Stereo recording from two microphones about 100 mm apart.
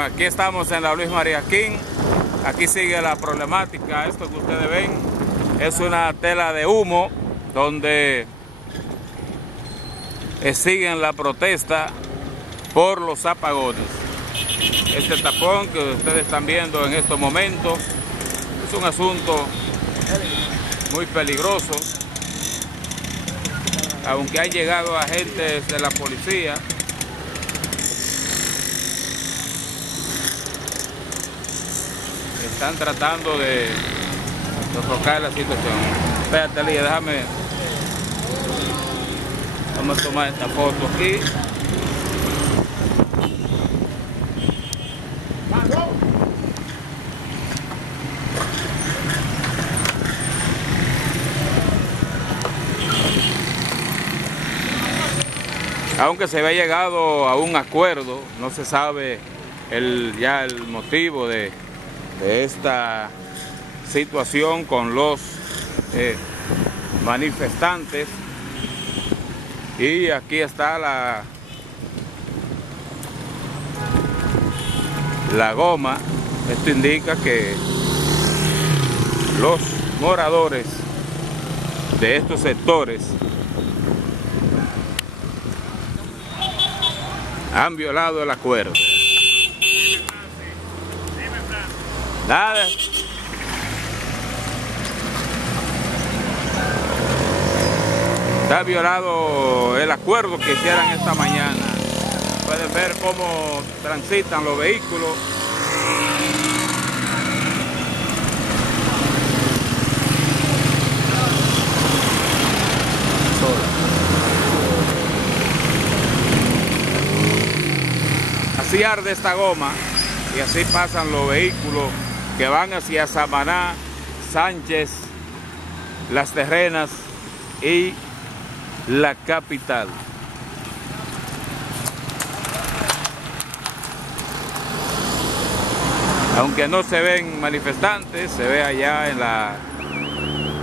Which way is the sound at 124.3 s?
10° left (ahead or behind).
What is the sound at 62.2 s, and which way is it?
Speech, 35° right (ahead or behind).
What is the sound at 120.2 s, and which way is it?
Speech, centre (ahead or behind).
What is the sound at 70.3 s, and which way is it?
Speech, 5° right (ahead or behind).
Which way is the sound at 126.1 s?
5° left (ahead or behind).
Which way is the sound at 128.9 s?
10° right (ahead or behind).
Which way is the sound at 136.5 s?
10° left (ahead or behind).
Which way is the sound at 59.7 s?
Centre (ahead or behind).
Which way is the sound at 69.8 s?
15° right (ahead or behind).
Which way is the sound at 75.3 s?
Centre (ahead or behind).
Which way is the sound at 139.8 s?
20° right (ahead or behind).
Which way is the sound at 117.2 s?
35° right (ahead or behind).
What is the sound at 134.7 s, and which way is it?
Vehicle, 45° right (ahead or behind).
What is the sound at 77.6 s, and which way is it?
Vehicle, 50° right (ahead or behind).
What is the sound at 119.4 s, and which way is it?
Speech, 15° right (ahead or behind).